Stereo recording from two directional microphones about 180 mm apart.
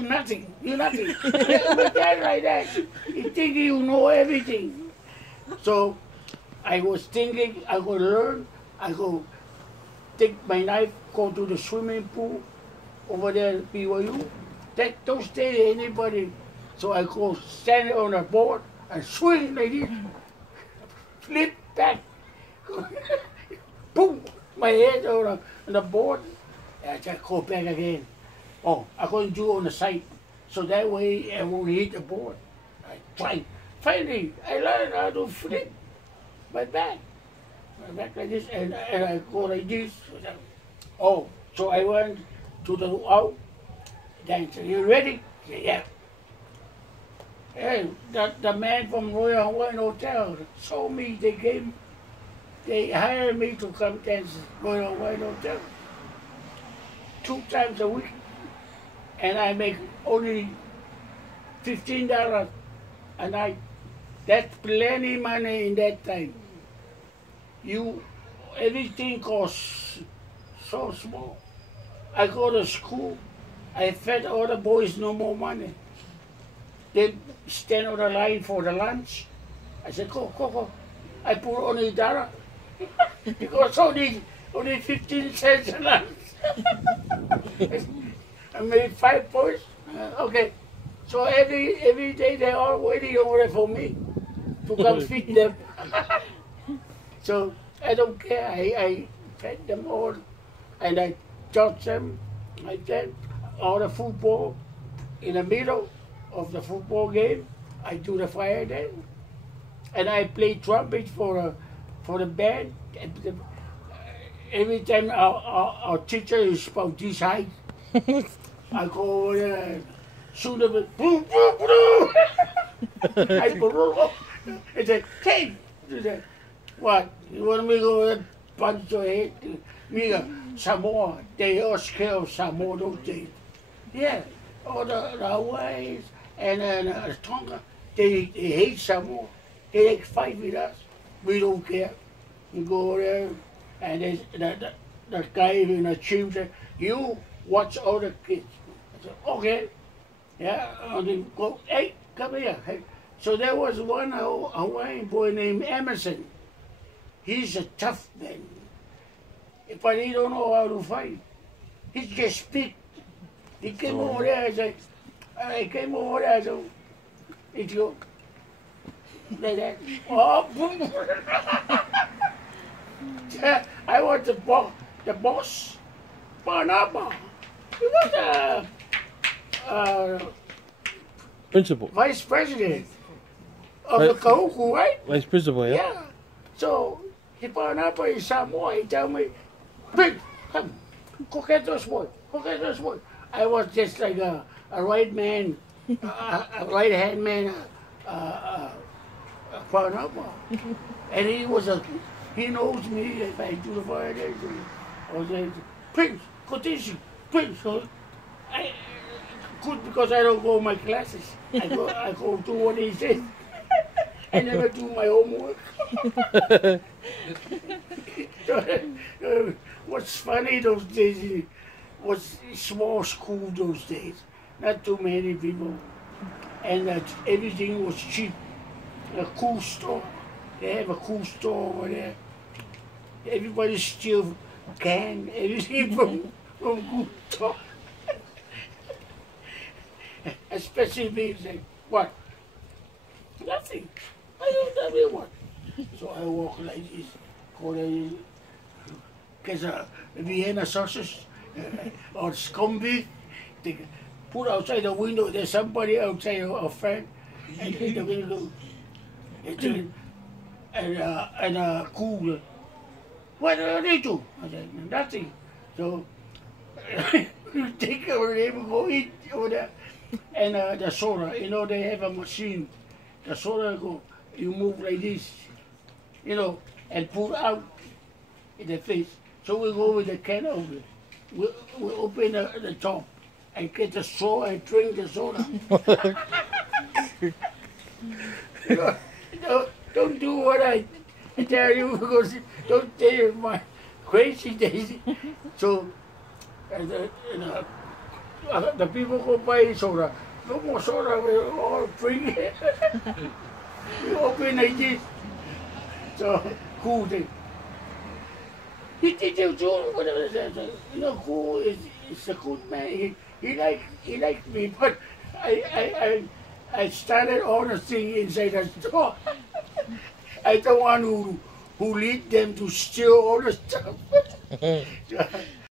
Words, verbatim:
Nothing, you nothing. You stand like that. You think you know everything. So I was thinking I go learn, I go take my knife, go to the swimming pool over there at B Y U. That don't stay anybody. So I go stand on a board and swing like this. Flip back. Boom! My head on the, on the board. I just go back again. Oh, I'm going to do it on the side. So that way I won't hit the board. I try. Finally, I learned how to flip my back. My back like this, and, and I go like this. Oh, so I went to the out. Then said, you ready? Said, yeah. Hey, the, the man from Royal Hawaiian Hotel saw me. They gave, they hired me to come dance Royal Hawaiian Hotel two times a week. And I make only fifteen dollars a night. That's plenty money in that time. You, everything costs so small. I go to school, I fed all the boys no more money. They stand on the line for the lunch. I said, go, go, go. I put only a dollar. Because only, only fifteen cents a lunch. I made five points. Uh, okay. So every every day they're all waiting over there for me to come feed them. So I don't care. I, I fed them all and I taught them. I did all the football in the middle of the football game. I do the fire dance. And I play trumpet for uh, for the band. Every time our, our, our teacher is about this height, I go over there and shoot them. Boom, boom, boom. I go, I say, hey, what? You want me to go and punch your head? Me go, Samoa. They all scared of Samoa, don't they? Yeah, all the, the Hawaiians and uh, the Tonga, they, they hate Samoa. They like fight with us. We don't care. We go over there. And the, the, the guy in the chief said, you watch all the kids. I said, okay. Yeah, and they go, hey, come here. Hey. So there was one Hawaiian boy named Emerson. He's a tough man. But he don't know how to fight. He just speak. He came over there, I said, I came over there, I said, এটিও oh I was the boss the boss Panama he was a uh, principal vice president of right. the Kahuku, right? Vice principal, yeah. Yeah. So he Panama is Samoa. He tell me, big, come, go get those boys, go get those boys. I was just like a, a right man, a, a right hand man, uh, uh, Panama. And he was a, he knows me if I do the violation. I was like, Prince, Kotishi, Prince. So I, good because I don't go to my classes. I go, I go do what he says. I never do my homework. so, uh, what's funny those days was small school those days. Not too many people. And uh, everything was cheap. A cool store. They have a cool store over there. Everybody steal can, everything from, from cool store. Especially me, like, what? Nothing. I don't tell me what. So I walk like this, go like this, get a Vienna sausage uh, or scumby, they put outside the window, there's somebody outside, a friend, and in the window, and, and, uh, and uh, cool. What do they do? I said, nothing. So take over there and go eat over there. And uh, the soda, you know, they have a machine. The soda go, you move like this, you know, and pull out in the face. So we go with the can over. We, we open the, the top and get the straw and drink the soda. you know, don't, don't do what I tell you because don't tell my crazy days. So and the, and the, uh, the people go buy soda. No more soda, we all drink it. We open like this. So, cool thing. He did you do whatever it is. You know, cool is, is a good man. He, he liked he liked me, but I, I, I, I started all the thing inside the store. I'm the one who, who lead them to steal all the stuff.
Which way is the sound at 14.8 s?
5° left (ahead or behind).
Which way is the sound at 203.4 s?
10° left (ahead or behind).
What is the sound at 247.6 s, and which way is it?
Speech, 10° left (ahead or behind).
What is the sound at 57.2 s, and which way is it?
Speech, 10° left (ahead or behind).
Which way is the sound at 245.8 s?
35° left (ahead or behind).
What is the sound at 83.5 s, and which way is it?
A man's voice, 15° left (ahead or behind).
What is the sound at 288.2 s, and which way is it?
Speech, 10° right (ahead or behind).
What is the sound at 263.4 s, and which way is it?
Speech, 10° left (ahead or behind).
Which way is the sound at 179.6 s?
10° left (ahead or behind).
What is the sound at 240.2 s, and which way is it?
A man's voice, centre (ahead or behind).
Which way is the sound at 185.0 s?
30° right (ahead or behind).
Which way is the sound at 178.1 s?
10° left (ahead or behind).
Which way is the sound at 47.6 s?
10° left (ahead or behind).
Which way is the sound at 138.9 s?
5° left (ahead or behind).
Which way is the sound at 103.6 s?
5° left (ahead or behind).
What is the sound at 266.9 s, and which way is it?
Speech, 10° left (ahead or behind).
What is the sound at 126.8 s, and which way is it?
A man's voice, 5° left (ahead or behind).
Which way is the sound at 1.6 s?
25° left (ahead or behind).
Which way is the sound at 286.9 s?
10° right (ahead or behind).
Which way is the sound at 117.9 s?
40° right (ahead or behind).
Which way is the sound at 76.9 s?
10° left (ahead or behind).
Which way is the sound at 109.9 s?
5° left (ahead or behind).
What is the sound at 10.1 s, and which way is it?
Speech, 5° left (ahead or behind).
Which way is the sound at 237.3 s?
15° left (ahead or behind).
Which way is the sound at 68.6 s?
10° left (ahead or behind).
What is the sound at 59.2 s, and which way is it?
Speech, 10° left (ahead or behind).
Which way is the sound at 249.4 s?
10° left (ahead or behind).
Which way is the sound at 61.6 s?
15° left (ahead or behind).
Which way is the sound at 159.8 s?
15° left (ahead or behind).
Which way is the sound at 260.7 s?
10° left (ahead or behind).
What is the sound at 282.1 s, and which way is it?
Speech, 10° left (ahead or behind).